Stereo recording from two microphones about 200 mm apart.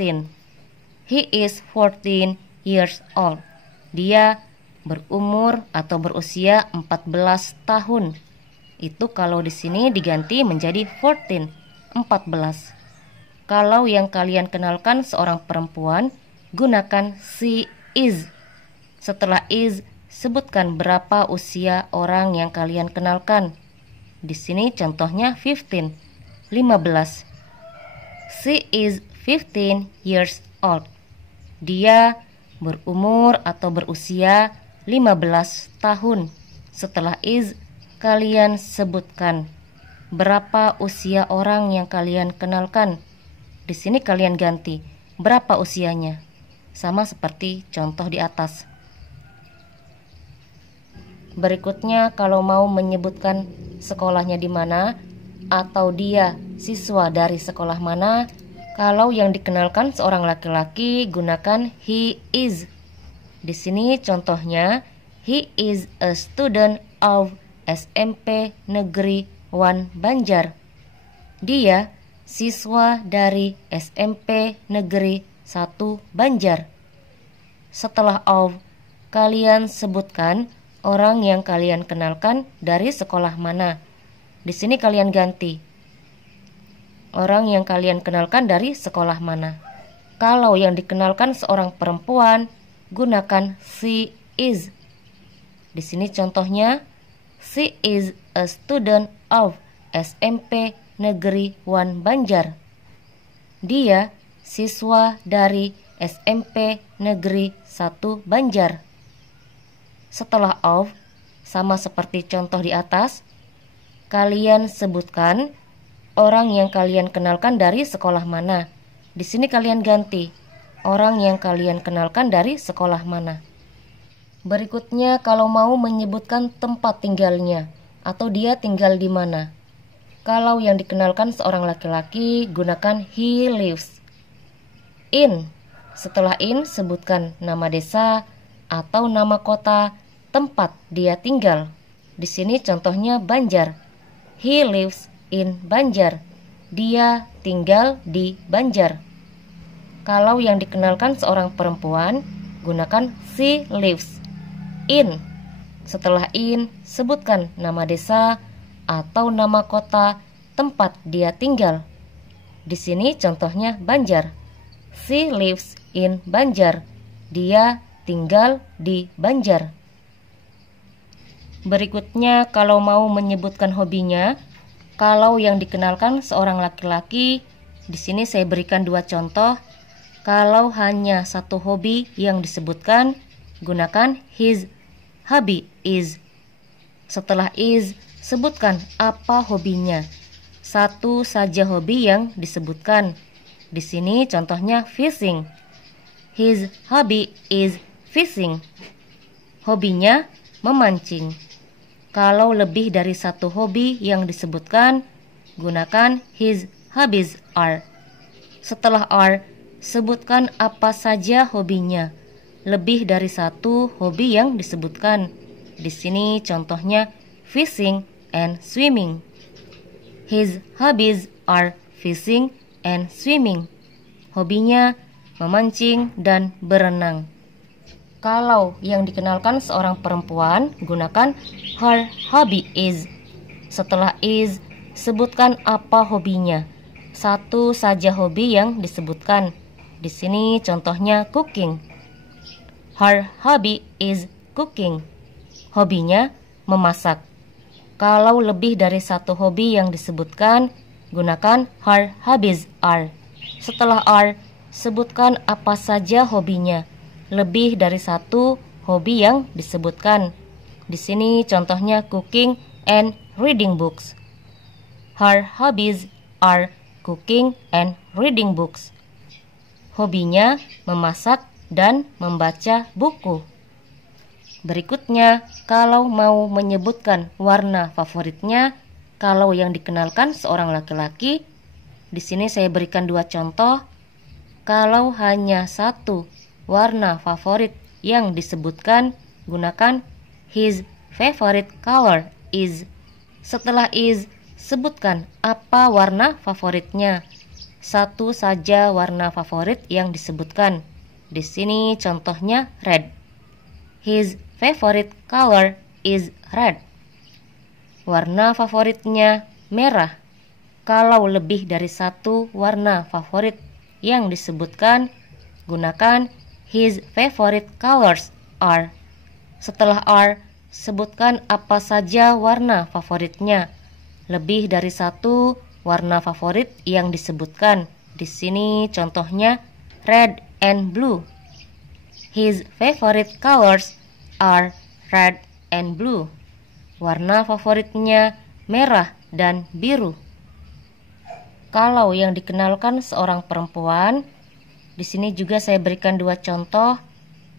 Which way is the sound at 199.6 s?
40° left (ahead or behind).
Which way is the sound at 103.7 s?
35° left (ahead or behind).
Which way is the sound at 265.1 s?
30° left (ahead or behind).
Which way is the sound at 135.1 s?
25° left (ahead or behind).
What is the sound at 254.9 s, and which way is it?
A woman's voice, 30° left (ahead or behind).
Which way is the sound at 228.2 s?
25° left (ahead or behind).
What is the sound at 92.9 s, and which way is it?
A woman's voice, 35° left (ahead or behind).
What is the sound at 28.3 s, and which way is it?
Speech, 40° left (ahead or behind).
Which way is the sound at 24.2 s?
40° left (ahead or behind).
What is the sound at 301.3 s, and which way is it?
A woman's voice, 35° left (ahead or behind).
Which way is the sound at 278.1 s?
35° left (ahead or behind).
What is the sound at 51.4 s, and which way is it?
Speech, 30° left (ahead or behind).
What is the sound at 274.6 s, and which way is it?
Speech, 30° left (ahead or behind).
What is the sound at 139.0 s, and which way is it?
A woman's voice, 30° left (ahead or behind).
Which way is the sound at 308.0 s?
35° left (ahead or behind).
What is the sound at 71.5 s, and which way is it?
A woman's voice, 35° left (ahead or behind).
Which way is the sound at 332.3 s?
35° left (ahead or behind).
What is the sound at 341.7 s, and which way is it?
A woman's voice, 25° left (ahead or behind).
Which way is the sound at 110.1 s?
35° left (ahead or behind).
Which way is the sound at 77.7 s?
35° left (ahead or behind).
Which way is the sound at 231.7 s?
30° left (ahead or behind).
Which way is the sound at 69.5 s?
35° left (ahead or behind).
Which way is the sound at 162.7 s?
30° left (ahead or behind).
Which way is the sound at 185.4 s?
35° left (ahead or behind).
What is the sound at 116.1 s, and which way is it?
A woman's voice, 35° left (ahead or behind).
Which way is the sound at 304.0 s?
35° left (ahead or behind).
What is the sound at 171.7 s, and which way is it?
A woman's voice, 30° left (ahead or behind).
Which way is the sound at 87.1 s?
40° left (ahead or behind).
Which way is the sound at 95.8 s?
35° left (ahead or behind).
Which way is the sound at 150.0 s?
30° left (ahead or behind).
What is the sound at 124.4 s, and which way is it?
Speech, 20° left (ahead or behind).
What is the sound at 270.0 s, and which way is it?
A woman's voice, 30° left (ahead or behind).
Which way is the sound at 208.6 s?
40° left (ahead or behind).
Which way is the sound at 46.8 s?
40° left (ahead or behind).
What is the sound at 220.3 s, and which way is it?
A woman's voice, 40° left (ahead or behind).